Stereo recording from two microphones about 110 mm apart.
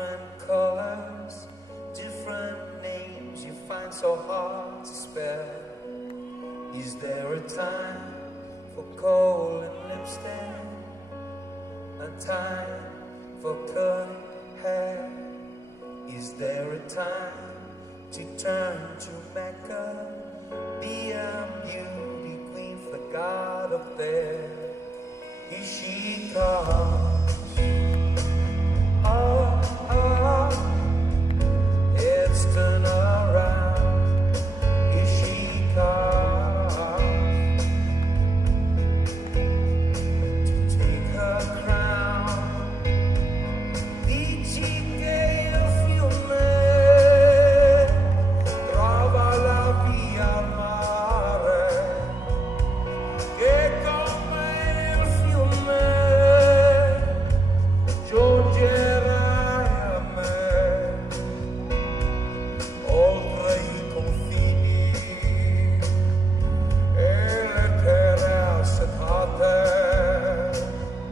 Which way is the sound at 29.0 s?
35° right (ahead or behind).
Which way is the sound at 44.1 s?
25° left (ahead or behind).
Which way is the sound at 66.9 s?
35° right (ahead or behind).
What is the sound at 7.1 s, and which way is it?
Music, 35° right (ahead or behind).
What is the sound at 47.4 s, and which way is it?
Music, 25° left (ahead or behind).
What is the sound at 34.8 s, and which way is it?
Music, 25° left (ahead or behind).